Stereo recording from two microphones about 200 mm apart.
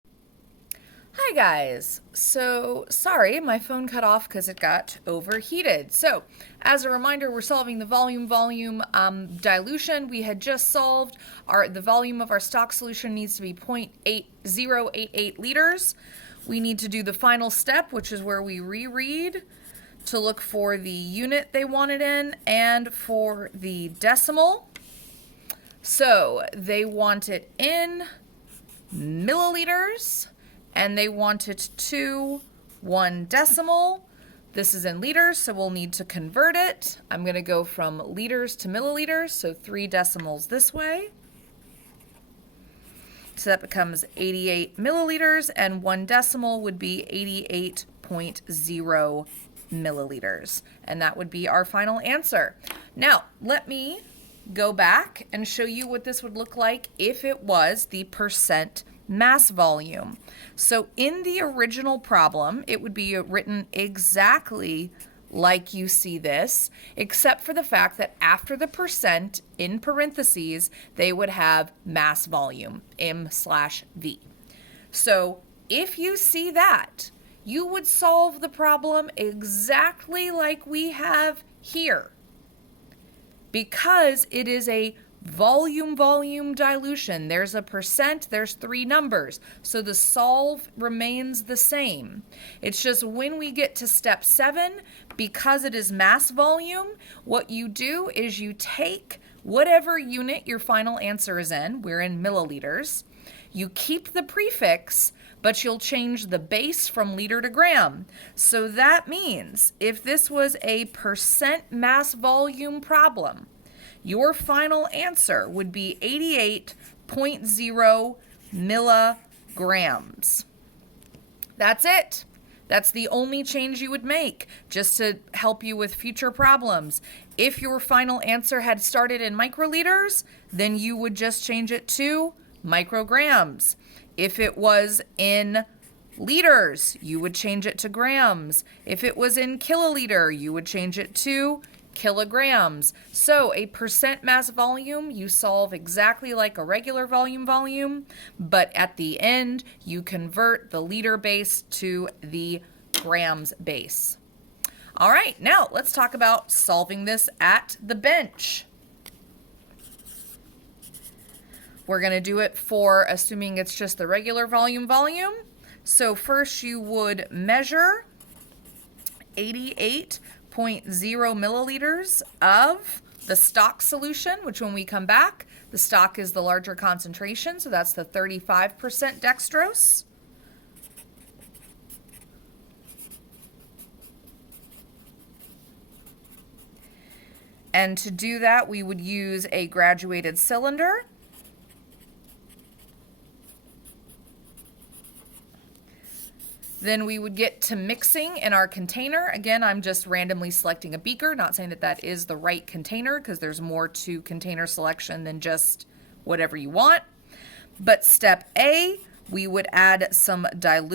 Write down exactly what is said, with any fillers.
Hi guys. So, sorry, my phone cut off because it got overheated. So, as a reminder, we're solving the volume-volume um, dilution. We had just solved our the volume of our stock solution needs to be zero point eight zero eight eight liters. We need to do the final step, which is where we reread to look for the unit they wanted in and for the decimal. So, they want it in milliliters. And they want it to one decimal. This is in liters, so we'll need to convert it. I'm going to go from liters to milliliters, so three decimals this way. So that becomes eighty-eight milliliters, and one decimal would be eighty-eight point zero milliliters. And that would be our final answer. Now, let me go back and show you what this would look like if it was the percent mass volume. So in the original problem, it would be written exactly like you see this, except for the fact that after the percent in parentheses, they would have mass volume, M slash V. So if you see that, you would solve the problem exactly like we have here, because it is a volume-volume dilution. There's a percent, there's three numbers. So the solve remains the same. It's just when we get to step seven, because it is mass volume, what you do is you take whatever unit your final answer is in, we're in milliliters, you keep the prefix, but you'll change the base from liter to gram. So that means if this was a percent mass volume problem, your final answer would be eighty-eight point zero milligrams. That's it. That's the only change you would make, just to help you with future problems. If your final answer had started in microliters, then you would just change it to micrograms. If it was in liters, you would change it to grams. If it was in kiloliter, you would change it to kilograms. So a percent mass volume, you solve exactly like a regular volume volume, but at the end, you convert the liter base to the grams base. All right, now let's talk about solving this at the bench. We're going to do it for assuming it's just the regular volume volume. So first you would measure eighty-eight point zero milliliters of the stock solution, which when we come back, the stock is the larger concentration, so that's the thirty-five percent dextrose. And to do that, we would use a graduated cylinder. Then we would get to mixing in our container. Again, I'm just randomly selecting a beaker, not saying that that is the right container because there's more to container selection than just whatever you want. But step A, we would add some dilute.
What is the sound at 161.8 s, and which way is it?
A woman's voice, 55° right (ahead or behind).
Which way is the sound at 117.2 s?
55° right (ahead or behind).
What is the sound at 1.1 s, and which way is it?
Speech, 50° right (ahead or behind).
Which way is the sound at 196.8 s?
55° right (ahead or behind).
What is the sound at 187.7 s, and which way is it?
A woman's voice, 55° right (ahead or behind).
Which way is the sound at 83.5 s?
50° right (ahead or behind).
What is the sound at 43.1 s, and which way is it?
A woman's voice, 55° right (ahead or behind).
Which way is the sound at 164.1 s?
55° right (ahead or behind).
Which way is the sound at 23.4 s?
55° right (ahead or behind).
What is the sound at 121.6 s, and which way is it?
Speech, 50° right (ahead or behind).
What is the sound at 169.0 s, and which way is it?
Speech, 55° right (ahead or behind).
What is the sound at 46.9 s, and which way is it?
Speech, 55° right (ahead or behind).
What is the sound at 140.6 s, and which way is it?
A woman's voice, 55° right (ahead or behind).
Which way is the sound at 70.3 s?
55° right (ahead or behind).